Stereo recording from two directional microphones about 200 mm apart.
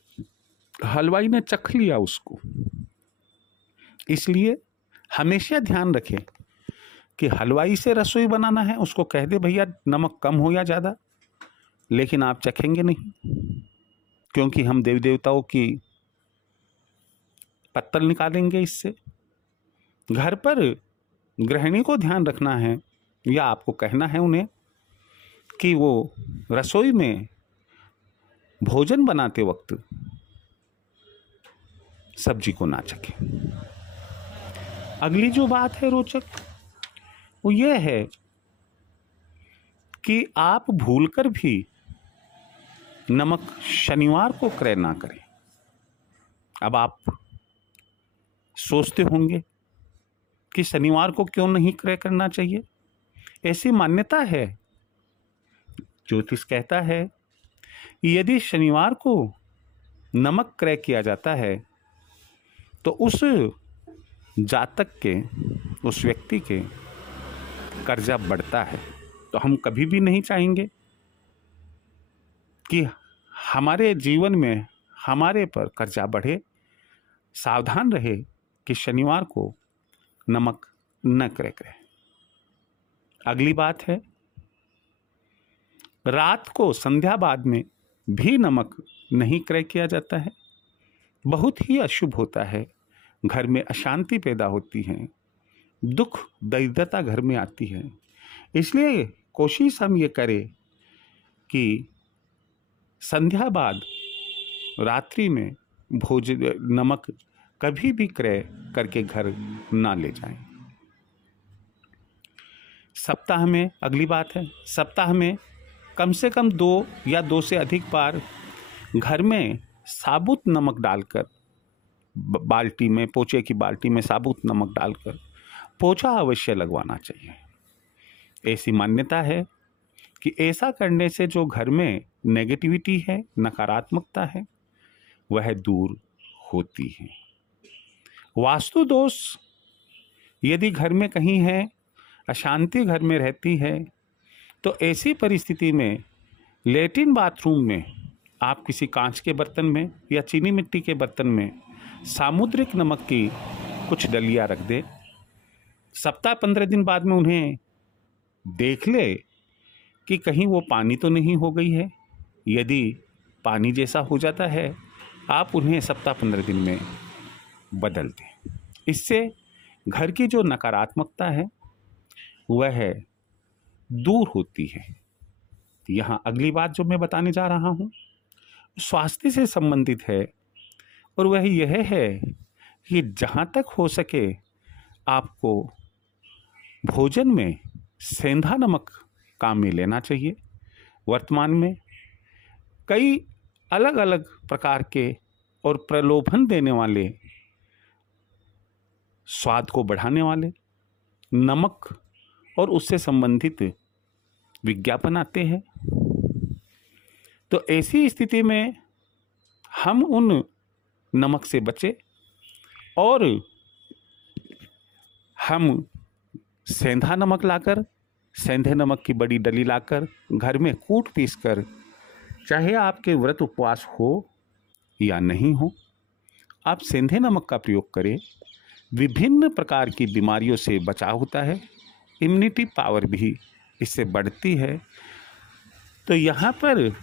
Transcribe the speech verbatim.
हलवाई ने चख लिया उसको। इसलिए हमेशा ध्यान रखें कि हलवाई से रसोई बनाना है, उसको कह दे भैया नमक कम हो या ज़्यादा, लेकिन आप चखेंगे नहीं, क्योंकि हम देवी देवताओं की पत्तल निकालेंगे इससे। घर पर गृहिणी को ध्यान रखना है या आपको कहना है उन्हें कि वो रसोई में भोजन बनाते वक्त सब्जी को ना चखें। अगली जो बात है रोचक, वो ये है कि आप भूलकर भी नमक शनिवार को क्रय ना करें। अब आप सोचते होंगे कि शनिवार को क्यों नहीं क्रय करना चाहिए। ऐसी मान्यता है, ज्योतिष कहता है यदि शनिवार को नमक क्रय किया जाता है तो उस जातक के, उस व्यक्ति के कर्जा बढ़ता है। तो हम कभी भी नहीं चाहेंगे कि हमारे जीवन में हमारे पर कर्जा बढ़े। सावधान रहे कि शनिवार को नमक न क्रय करें। अगली बात है, रात को संध्या बाद में भी नमक नहीं क्रय किया जाता है। बहुत ही अशुभ होता है, घर में अशांति पैदा होती है, दुख दरिद्रता घर में आती है। इसलिए कोशिश हम ये करें कि संध्या बाद रात्रि में भोजन नमक कभी भी क्रय करके घर ना ले जाएं। सप्ताह में अगली बात है, सप्ताह में कम से कम दो या दो से अधिक बार घर में साबुत नमक डालकर, बाल्टी में, पोछे की बाल्टी में साबुत नमक डालकर पोछा अवश्य लगवाना चाहिए। ऐसी मान्यता है कि ऐसा करने से जो घर में नेगेटिविटी है, नकारात्मकता है, वह दूर होती है। वास्तु दोष यदि घर में कहीं है, अशांति घर में रहती है, तो ऐसी परिस्थिति में लैट्रिन बाथरूम में आप किसी कांच के बर्तन में या चीनी मिट्टी के बर्तन में सामुद्रिक नमक की कुछ डलियां रख दे। सप्ताह पंद्रह दिन बाद में उन्हें देख ले कि कहीं वो पानी तो नहीं हो गई है। यदि पानी जैसा हो जाता है, आप उन्हें सप्ताह पंद्रह दिन में बदल दें। इससे घर की जो नकारात्मकता है वह दूर होती है। यहाँ अगली बात जो मैं बताने जा रहा हूँ स्वास्थ्य से संबंधित है, और वह यह है कि जहाँ तक हो सके आपको भोजन में सेंधा नमक काम में लेना चाहिए। वर्तमान में कई अलग अलग प्रकार के और प्रलोभन देने वाले, स्वाद को बढ़ाने वाले नमक और उससे संबंधित विज्ञापन आते हैं। तो ऐसी स्थिति में हम उन नमक से बचें और हम सेंधा नमक लाकर, सेंधे नमक की बड़ी डली लाकर घर में कूट पीस कर, चाहे आपके व्रत उपवास हो या नहीं हो, आप सेंधे नमक का प्रयोग करें। विभिन्न प्रकार की बीमारियों से बचाव होता है, इम्यूनिटी पावर भी इससे बढ़ती है। तो यहाँ पर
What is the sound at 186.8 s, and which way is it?
Speech, 40° left (ahead or behind).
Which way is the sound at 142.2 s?
40° left (ahead or behind).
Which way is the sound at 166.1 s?
40° left (ahead or behind).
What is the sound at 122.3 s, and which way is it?
Speech, 40° left (ahead or behind).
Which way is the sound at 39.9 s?
45° left (ahead or behind).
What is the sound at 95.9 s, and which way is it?
Speech, 40° left (ahead or behind).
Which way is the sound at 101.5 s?
40° left (ahead or behind).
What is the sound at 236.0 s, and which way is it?
Speech, 40° left (ahead or behind).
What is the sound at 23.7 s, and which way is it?
Speech, 40° left (ahead or behind).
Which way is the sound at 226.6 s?
40° left (ahead or behind).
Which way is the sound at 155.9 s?
40° left (ahead or behind).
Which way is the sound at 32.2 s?
40° left (ahead or behind).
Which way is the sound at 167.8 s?
40° left (ahead or behind).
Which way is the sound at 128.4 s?
45° left (ahead or behind).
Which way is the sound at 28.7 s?
40° left (ahead or behind).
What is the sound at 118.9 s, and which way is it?
Speech, 40° left (ahead or behind).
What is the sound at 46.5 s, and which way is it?
A man's voice, 45° left (ahead or behind).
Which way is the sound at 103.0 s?
40° left (ahead or behind).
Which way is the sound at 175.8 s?
40° left (ahead or behind).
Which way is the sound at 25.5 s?
40° left (ahead or behind).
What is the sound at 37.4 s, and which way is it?
Speech, 45° left (ahead or behind).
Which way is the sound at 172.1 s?
40° left (ahead or behind).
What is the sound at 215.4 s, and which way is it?
Speech, 45° left (ahead or behind).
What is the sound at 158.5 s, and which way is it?
Speech, 40° left (ahead or behind).